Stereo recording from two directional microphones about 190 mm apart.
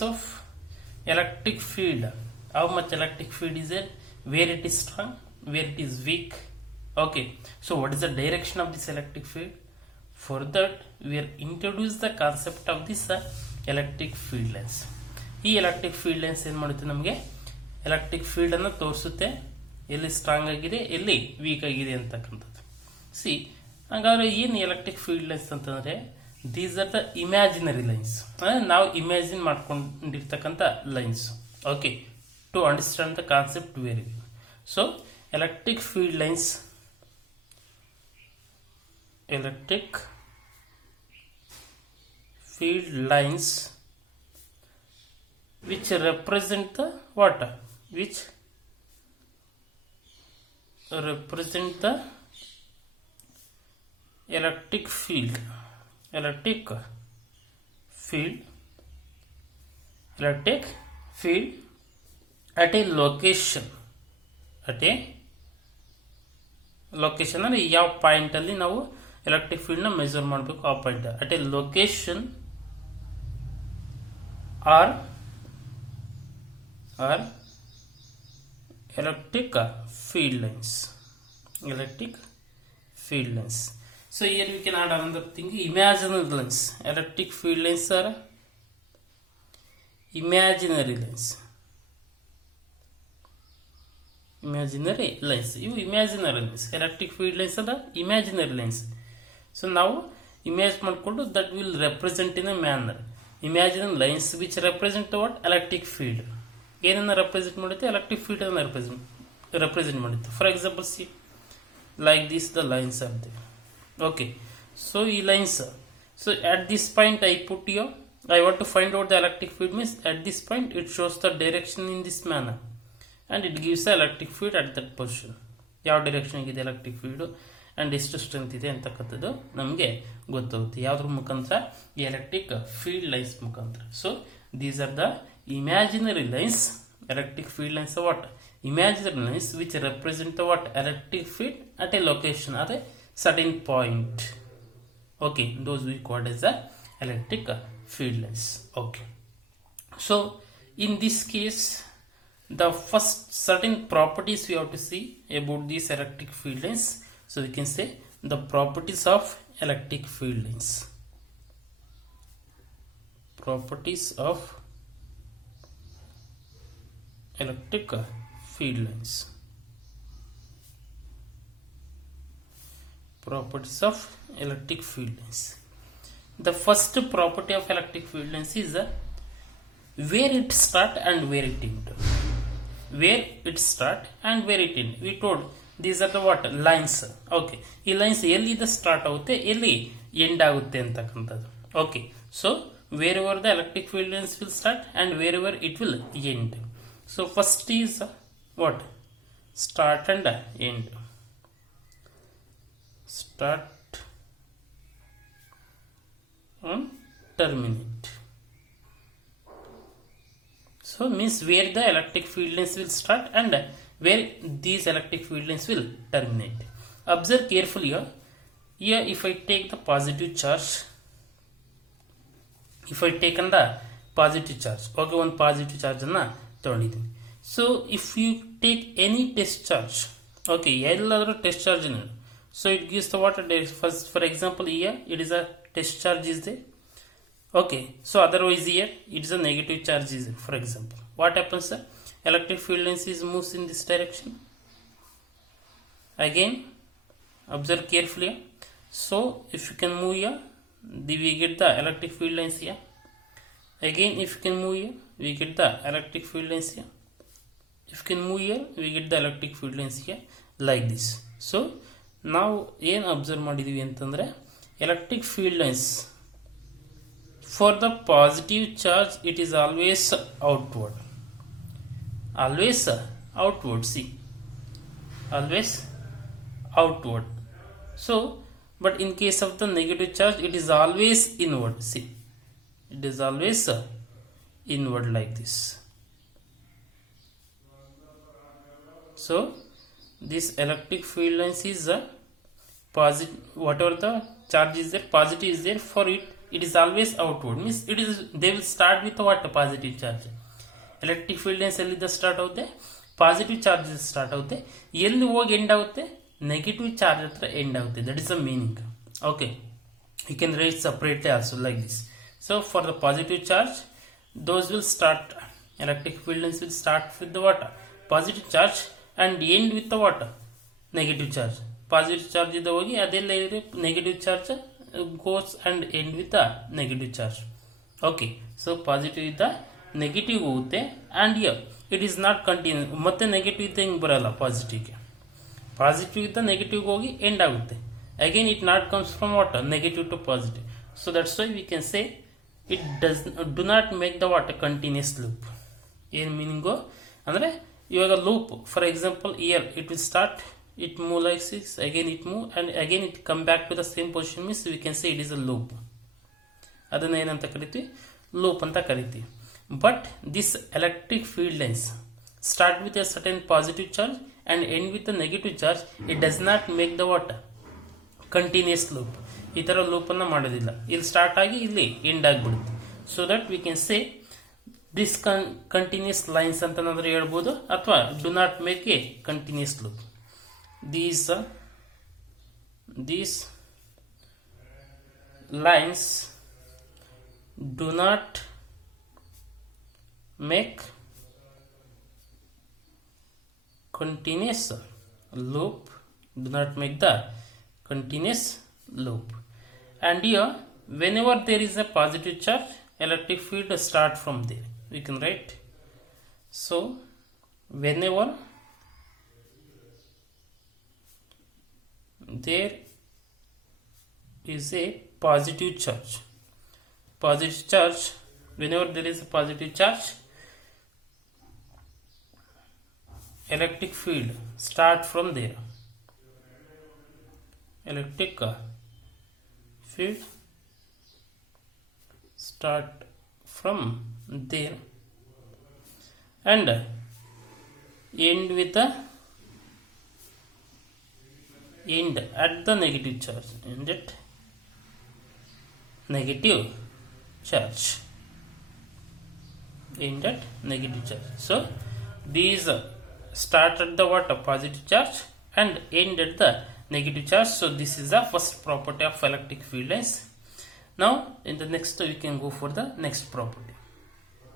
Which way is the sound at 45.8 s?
10° right (ahead or behind).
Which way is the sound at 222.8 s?
15° right (ahead or behind).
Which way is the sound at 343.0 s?
10° right (ahead or behind).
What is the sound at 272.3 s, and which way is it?
Speech, 10° right (ahead or behind).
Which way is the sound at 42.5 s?
15° right (ahead or behind).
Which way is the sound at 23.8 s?
10° right (ahead or behind).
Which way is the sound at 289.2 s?
15° right (ahead or behind).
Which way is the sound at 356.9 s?
15° right (ahead or behind).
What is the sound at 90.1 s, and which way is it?
Speech, 20° right (ahead or behind).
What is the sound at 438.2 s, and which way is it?
Speech, 20° right (ahead or behind).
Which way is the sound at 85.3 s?
10° right (ahead or behind).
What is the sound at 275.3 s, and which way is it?
Speech, 10° right (ahead or behind).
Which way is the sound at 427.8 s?
15° right (ahead or behind).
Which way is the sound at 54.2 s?
15° right (ahead or behind).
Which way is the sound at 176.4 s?
10° right (ahead or behind).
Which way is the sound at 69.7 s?
10° right (ahead or behind).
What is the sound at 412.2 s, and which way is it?
Speech, 20° right (ahead or behind).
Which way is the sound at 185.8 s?
15° right (ahead or behind).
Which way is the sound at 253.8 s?
15° right (ahead or behind).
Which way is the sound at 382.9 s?
20° right (ahead or behind).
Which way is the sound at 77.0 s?
15° right (ahead or behind).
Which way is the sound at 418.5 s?
5° right (ahead or behind).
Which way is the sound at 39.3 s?
15° right (ahead or behind).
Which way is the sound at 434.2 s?
20° right (ahead or behind).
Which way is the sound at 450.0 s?
15° right (ahead or behind).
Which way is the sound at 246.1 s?
15° right (ahead or behind).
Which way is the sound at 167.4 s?
20° right (ahead or behind).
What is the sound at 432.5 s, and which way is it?
Speech, 20° right (ahead or behind).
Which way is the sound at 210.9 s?
15° right (ahead or behind).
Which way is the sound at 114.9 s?
10° right (ahead or behind).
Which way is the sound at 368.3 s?
10° right (ahead or behind).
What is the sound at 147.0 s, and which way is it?
Speech, 5° right (ahead or behind).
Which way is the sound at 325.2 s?
15° right (ahead or behind).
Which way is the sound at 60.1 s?
10° right (ahead or behind).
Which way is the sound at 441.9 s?
15° right (ahead or behind).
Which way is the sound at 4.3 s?
10° right (ahead or behind).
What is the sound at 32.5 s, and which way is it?
Speech, 10° right (ahead or behind).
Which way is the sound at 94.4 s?
20° right (ahead or behind).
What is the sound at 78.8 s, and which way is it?
A man's voice, 15° right (ahead or behind).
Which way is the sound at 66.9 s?
15° right (ahead or behind).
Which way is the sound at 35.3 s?
15° right (ahead or behind).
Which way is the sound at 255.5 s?
15° right (ahead or behind).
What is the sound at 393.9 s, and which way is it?
A woman's voice, 15° right (ahead or behind).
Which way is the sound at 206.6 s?
20° right (ahead or behind).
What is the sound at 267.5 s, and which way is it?
Speech, 20° right (ahead or behind).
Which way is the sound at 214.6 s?
15° right (ahead or behind).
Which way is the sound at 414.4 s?
15° right (ahead or behind).